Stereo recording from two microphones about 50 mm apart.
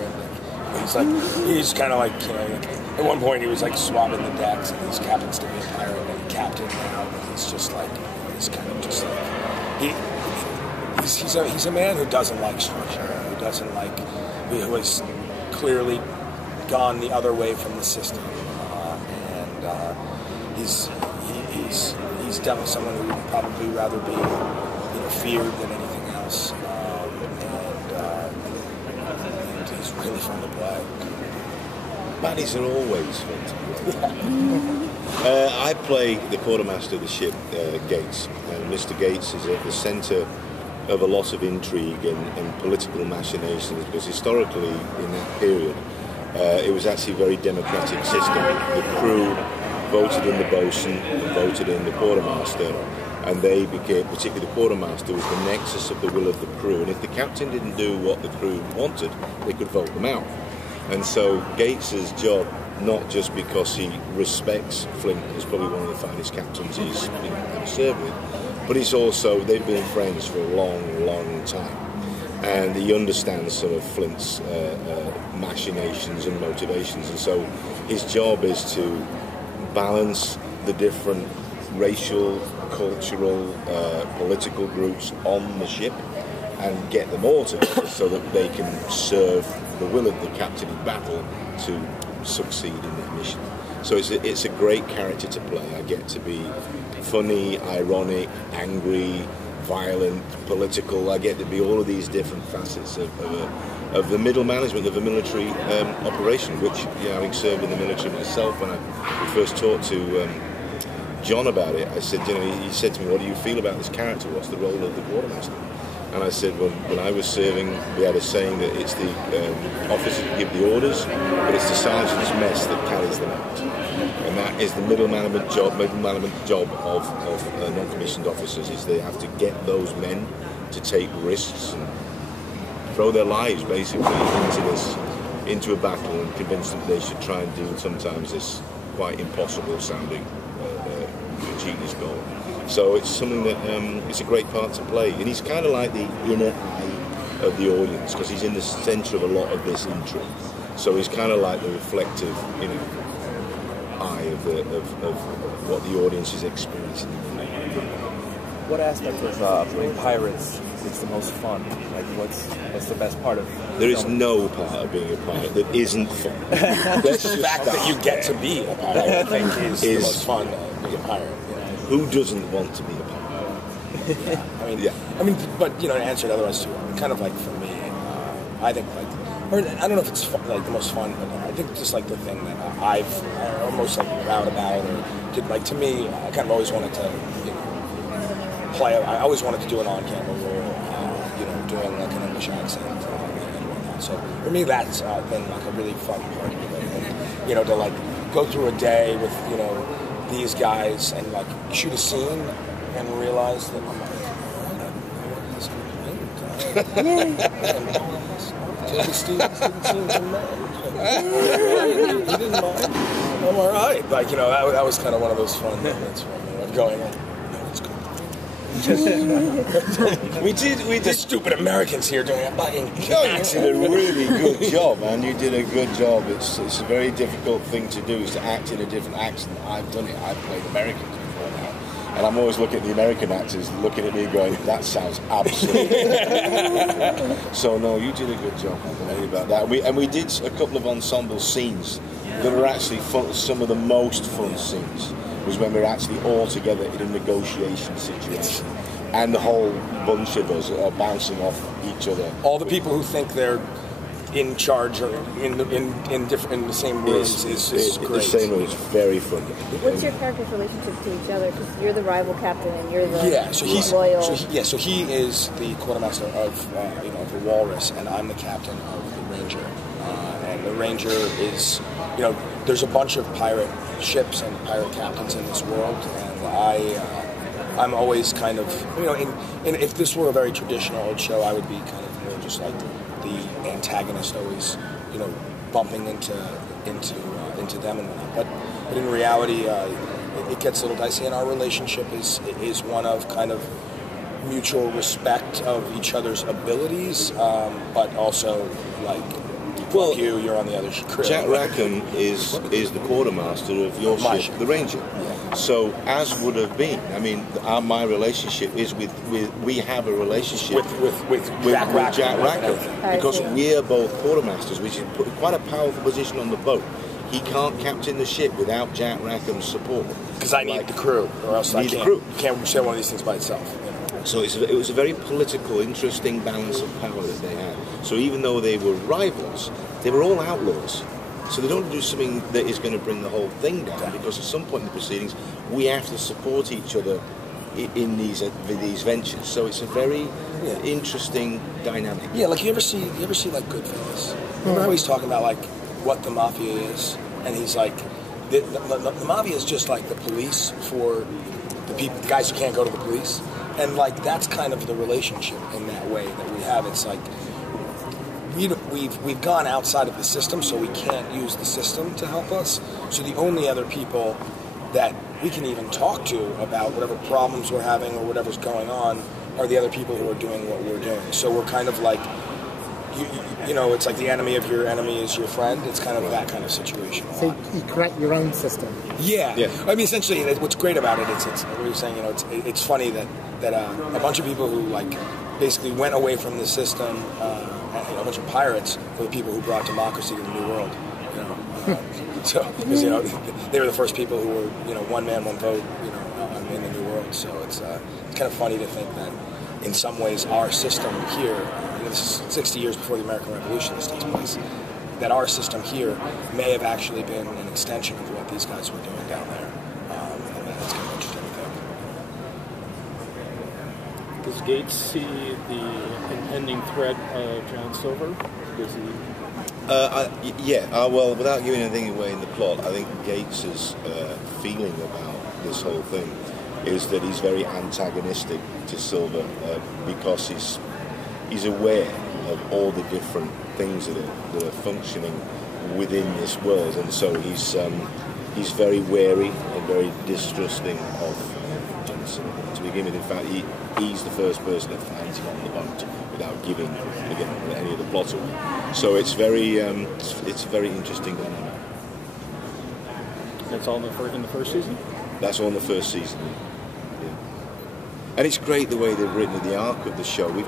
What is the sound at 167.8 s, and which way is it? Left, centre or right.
A man's voice, centre.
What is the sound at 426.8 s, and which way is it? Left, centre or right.
Speech, centre.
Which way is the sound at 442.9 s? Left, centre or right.
Centre.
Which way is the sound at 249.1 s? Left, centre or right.
Centre.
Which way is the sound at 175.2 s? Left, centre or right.
Centre.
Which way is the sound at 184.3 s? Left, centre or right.
Centre.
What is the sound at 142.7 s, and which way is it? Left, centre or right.
Speech, centre.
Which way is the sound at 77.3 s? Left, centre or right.
Centre.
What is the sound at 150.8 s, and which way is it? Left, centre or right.
Speech, centre.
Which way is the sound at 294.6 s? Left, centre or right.
Centre.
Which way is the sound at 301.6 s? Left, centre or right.
Centre.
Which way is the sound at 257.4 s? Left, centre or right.
Centre.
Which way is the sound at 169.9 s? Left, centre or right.
Centre.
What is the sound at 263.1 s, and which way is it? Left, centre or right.
Speech, centre.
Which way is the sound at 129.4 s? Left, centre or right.
Centre.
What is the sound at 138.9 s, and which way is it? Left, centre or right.
Speech, centre.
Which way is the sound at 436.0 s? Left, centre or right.
Centre.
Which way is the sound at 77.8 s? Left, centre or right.
Centre.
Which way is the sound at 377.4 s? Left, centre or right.
Left.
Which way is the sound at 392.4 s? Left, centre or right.
Centre.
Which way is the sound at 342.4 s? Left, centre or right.
Centre.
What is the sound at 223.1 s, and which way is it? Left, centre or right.
Speech, centre.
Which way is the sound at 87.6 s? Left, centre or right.
Centre.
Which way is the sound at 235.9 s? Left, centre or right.
Centre.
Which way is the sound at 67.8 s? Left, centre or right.
Centre.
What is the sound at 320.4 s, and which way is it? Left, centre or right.
Speech, centre.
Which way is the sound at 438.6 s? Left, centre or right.
Centre.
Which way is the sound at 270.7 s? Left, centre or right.
Centre.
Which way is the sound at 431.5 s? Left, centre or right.
Centre.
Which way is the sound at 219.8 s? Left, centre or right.
Centre.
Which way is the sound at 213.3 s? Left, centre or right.
Centre.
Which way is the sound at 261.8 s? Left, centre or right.
Right.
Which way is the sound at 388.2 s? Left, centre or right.
Centre.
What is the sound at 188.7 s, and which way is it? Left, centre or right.
Speech, centre.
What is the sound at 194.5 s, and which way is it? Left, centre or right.
Speech, centre.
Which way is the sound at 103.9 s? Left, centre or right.
Centre.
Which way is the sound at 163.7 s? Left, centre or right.
Centre.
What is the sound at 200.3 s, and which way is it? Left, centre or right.
Speech, centre.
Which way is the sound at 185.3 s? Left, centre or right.
Centre.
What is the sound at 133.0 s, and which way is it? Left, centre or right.
Speech, centre.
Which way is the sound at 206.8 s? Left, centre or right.
Centre.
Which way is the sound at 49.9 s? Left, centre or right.
Centre.